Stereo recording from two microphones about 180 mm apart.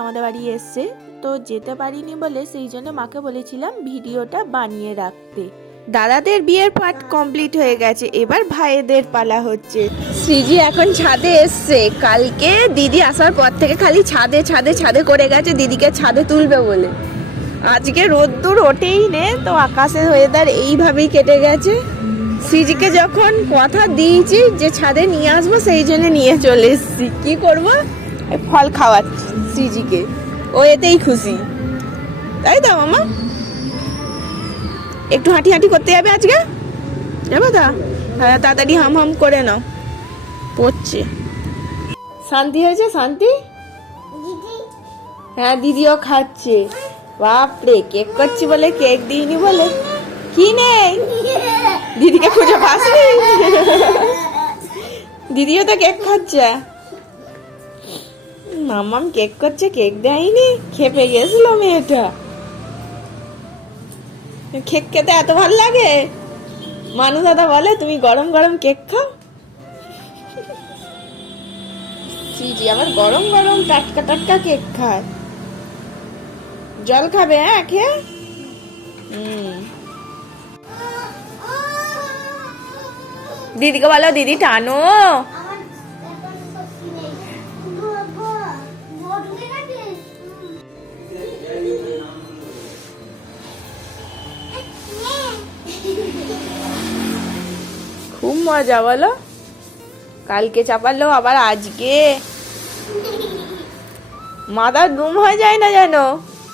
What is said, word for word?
আমাদের বাড়ি এসছে, তো যেতে পারিনি বলে সেই জন্য মাকে বলেছিলাম ভিডিওটা বানিয়ে রাখতে। দাদাদের বিয়ের পার্ট কমপ্লিট হয়ে গেছে, এবার ভাইদের পালা হচ্ছে। শ্রীজি এখন ছাদে এসছে, কালকে দিদি আসার পর থেকে খালি ছাদে ছাদে ছাদে করে গেছে দিদিকে ছাদে তুলবে বলে। আজকে রোদ্দুর ওঠেই নে, তো আকাশের ওয়েদার এইভাবেই কেটে গেছে। শ্রীজিকে যখন কথা দিয়েছি যে ছাদে নিয়ে আসবো সেই জন্য নিয়ে চলে এসছি। কি করবো, ফল খাওয়াচ্ছি শ্রীজিকে, ও এতেই খুশি, তাই তো মামা? একটু হাঁটি হাঁটি করতে যাবে আজকে, যাবো তা? হ্যাঁ, তাড়াতাড়ি হাম হাম করে নাও, পড়ছে। শান্তি হয়েছে? শান্তি? হ্যাঁ, দিদিও খাচ্ছে। বাপরে, কেক করছি বলে কেক দিইনি বলে কি নেই? দিদিকে খুঁজে পাসনি? দিদিও তো কেক খাচ্ছে। মামাম কেক করছে, কেক দেয়নি, খেপে গেছিল মেয়েটা। কেক খেতে এত ভালো লাগে? মানু দাদা বলে তুমি গরম গরম কেক খাও। জি, আবার গরম গরম টাটকা টাটকা কেক খায়। জল খাবে? হ্যাঁ, খেয়ে। হুম, দিদিকে বলো দিদি টানো। খুব মজা বলো, কালকে চাপালো আবার আজকে। মাথা দুম হয়ে যায় না জানো?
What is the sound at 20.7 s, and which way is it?
Speech, 40° right (ahead or behind).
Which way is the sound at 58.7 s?
35° left (ahead or behind).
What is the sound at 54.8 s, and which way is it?
A woman's voice, 35° left (ahead or behind).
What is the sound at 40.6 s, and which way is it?
A woman's voice, 45° right (ahead or behind).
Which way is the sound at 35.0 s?
40° right (ahead or behind).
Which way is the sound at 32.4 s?
35° right (ahead or behind).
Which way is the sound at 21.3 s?
30° right (ahead or behind).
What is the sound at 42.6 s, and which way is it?
Speech, 35° left (ahead or behind).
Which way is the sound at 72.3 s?
50° left (ahead or behind).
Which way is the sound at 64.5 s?
35° left (ahead or behind).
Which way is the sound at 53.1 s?
30° left (ahead or behind).